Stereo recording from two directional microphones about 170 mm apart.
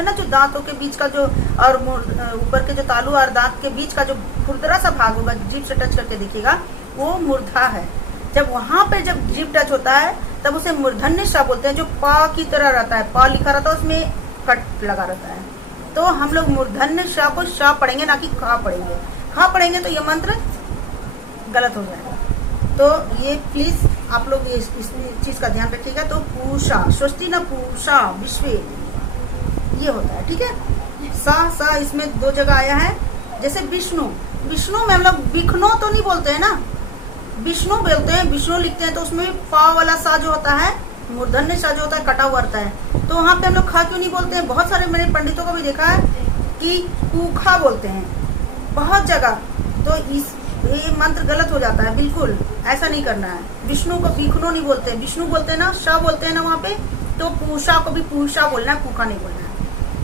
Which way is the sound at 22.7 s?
15° right (ahead or behind).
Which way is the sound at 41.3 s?
15° right (ahead or behind).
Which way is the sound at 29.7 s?
20° right (ahead or behind).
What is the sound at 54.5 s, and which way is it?
Speech, 15° right (ahead or behind).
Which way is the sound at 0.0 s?
15° right (ahead or behind).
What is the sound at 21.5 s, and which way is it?
A man's voice, 15° right (ahead or behind).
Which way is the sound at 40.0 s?
15° right (ahead or behind).